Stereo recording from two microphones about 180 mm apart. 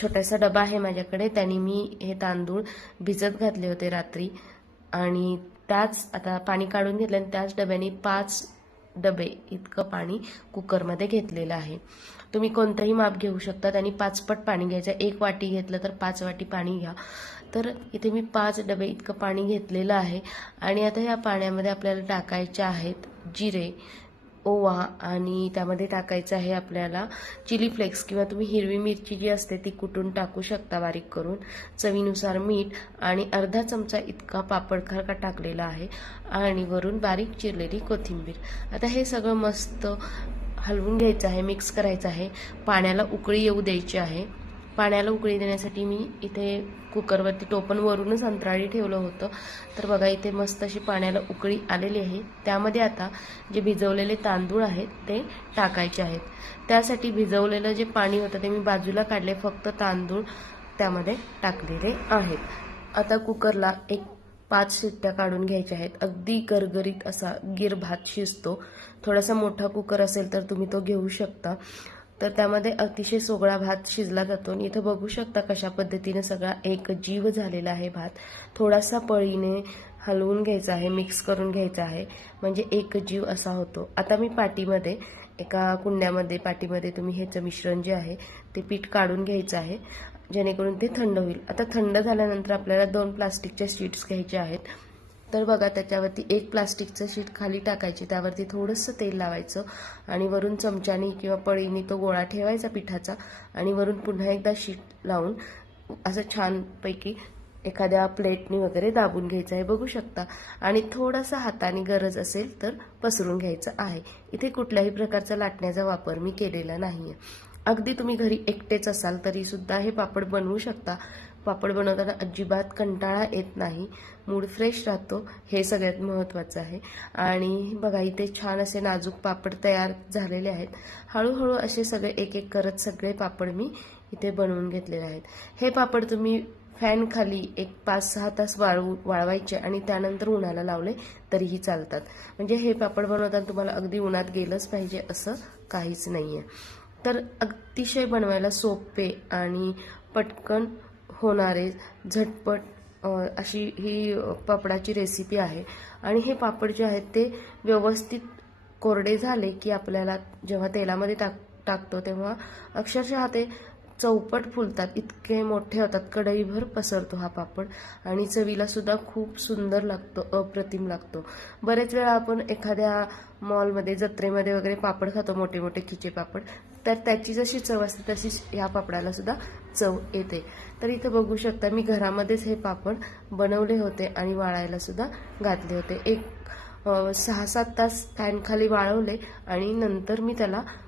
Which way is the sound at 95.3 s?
20° left (ahead or behind).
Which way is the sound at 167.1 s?
15° left (ahead or behind).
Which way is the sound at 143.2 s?
10° left (ahead or behind).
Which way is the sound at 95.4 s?
20° left (ahead or behind).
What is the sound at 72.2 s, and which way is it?
A woman's voice, 10° left (ahead or behind).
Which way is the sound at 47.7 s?
10° left (ahead or behind).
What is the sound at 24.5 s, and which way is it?
A woman's voice, 5° left (ahead or behind).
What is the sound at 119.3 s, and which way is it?
A woman's voice, 10° left (ahead or behind).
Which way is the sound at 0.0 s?
10° left (ahead or behind).